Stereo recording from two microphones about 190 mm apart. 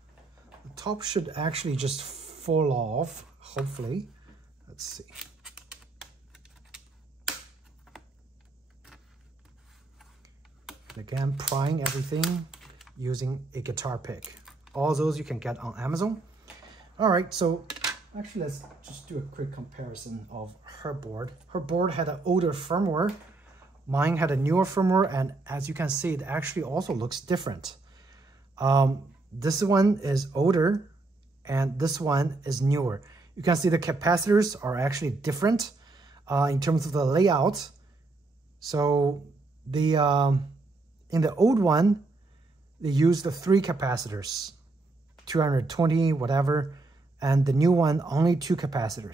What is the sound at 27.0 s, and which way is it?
Speech, 20° right (ahead or behind).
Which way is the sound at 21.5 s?
30° right (ahead or behind).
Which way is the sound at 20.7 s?
20° right (ahead or behind).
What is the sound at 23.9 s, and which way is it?
Speech, 10° right (ahead or behind).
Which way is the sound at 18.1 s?
40° right (ahead or behind).